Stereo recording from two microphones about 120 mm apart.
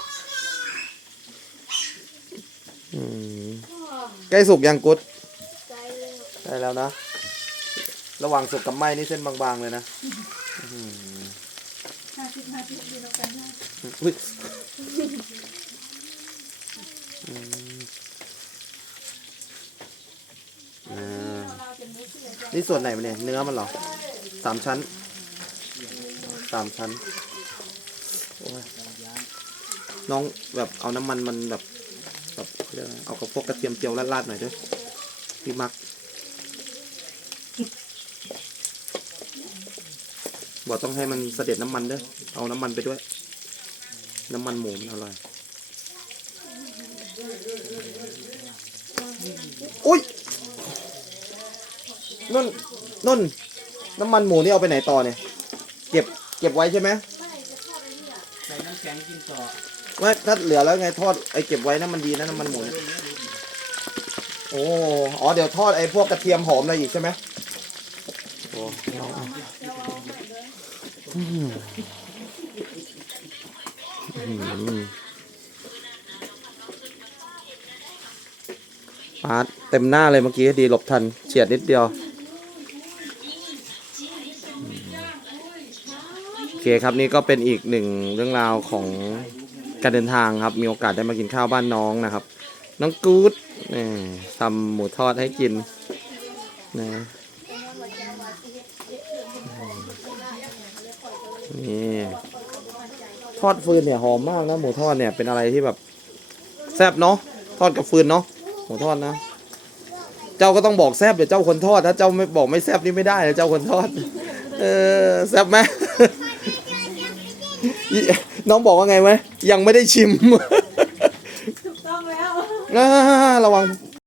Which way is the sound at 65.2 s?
25° left (ahead or behind).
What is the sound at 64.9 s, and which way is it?
Speech, 10° right (ahead or behind).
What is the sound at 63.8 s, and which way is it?
Frying, 5° right (ahead or behind).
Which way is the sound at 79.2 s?
5° left (ahead or behind).